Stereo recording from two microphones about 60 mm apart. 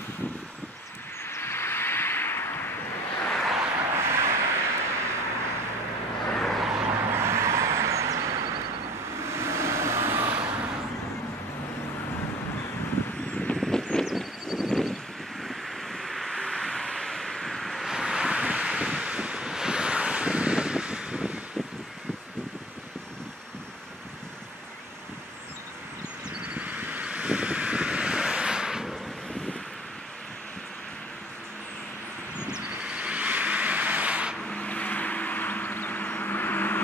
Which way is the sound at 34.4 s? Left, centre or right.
Centre.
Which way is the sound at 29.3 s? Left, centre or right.
Centre.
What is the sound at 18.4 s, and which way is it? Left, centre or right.
Vehicle, centre.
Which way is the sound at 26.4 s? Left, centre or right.
Right.